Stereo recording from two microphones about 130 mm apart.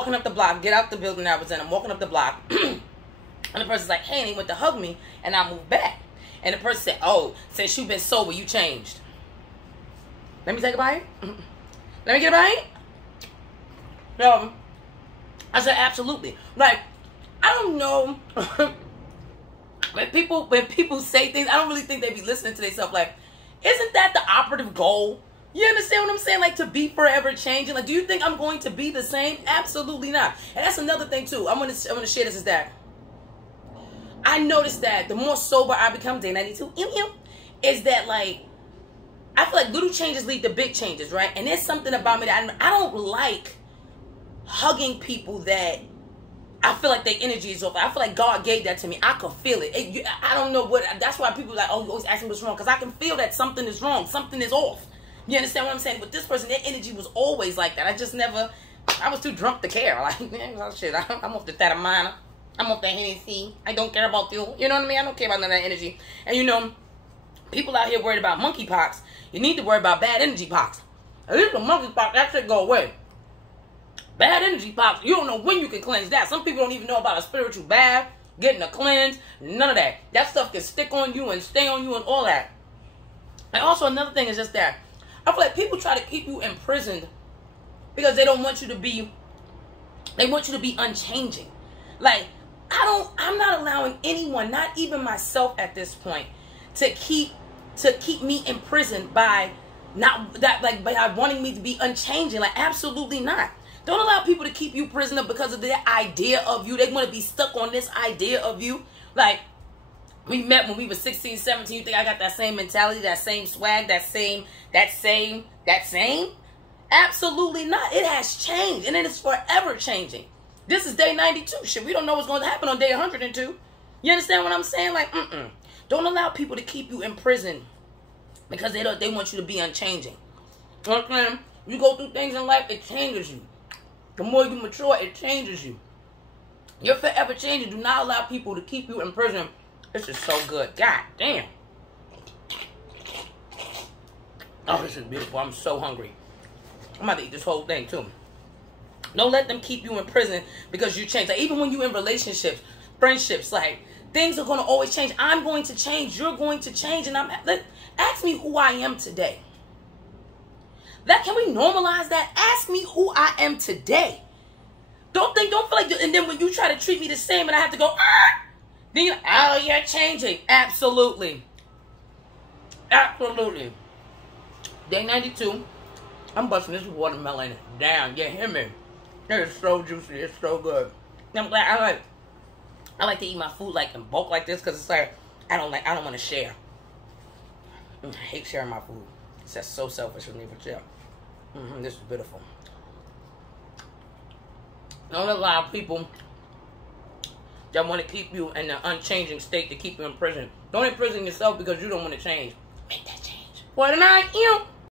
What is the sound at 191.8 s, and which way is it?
Speech, 5° right (ahead or behind).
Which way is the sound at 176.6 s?
15° right (ahead or behind).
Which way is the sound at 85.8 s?
50° right (ahead or behind).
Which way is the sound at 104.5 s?
15° right (ahead or behind).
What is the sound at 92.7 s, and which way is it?
Speech, 15° right (ahead or behind).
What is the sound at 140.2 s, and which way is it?
Speech, 10° right (ahead or behind).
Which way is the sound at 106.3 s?
15° right (ahead or behind).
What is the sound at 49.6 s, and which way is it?
Speech, 45° right (ahead or behind).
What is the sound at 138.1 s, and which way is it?
Speech, 45° right (ahead or behind).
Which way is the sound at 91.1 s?
10° right (ahead or behind).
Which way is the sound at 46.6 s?
10° right (ahead or behind).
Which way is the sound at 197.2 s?
5° right (ahead or behind).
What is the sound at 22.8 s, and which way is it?
A woman's voice, 10° right (ahead or behind).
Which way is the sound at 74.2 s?
15° right (ahead or behind).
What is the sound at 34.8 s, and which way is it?
A woman's voice, 15° right (ahead or behind).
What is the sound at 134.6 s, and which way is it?
Speech, 50° right (ahead or behind).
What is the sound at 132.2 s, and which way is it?
A woman's voice, 15° right (ahead or behind).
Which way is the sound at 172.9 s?
10° right (ahead or behind).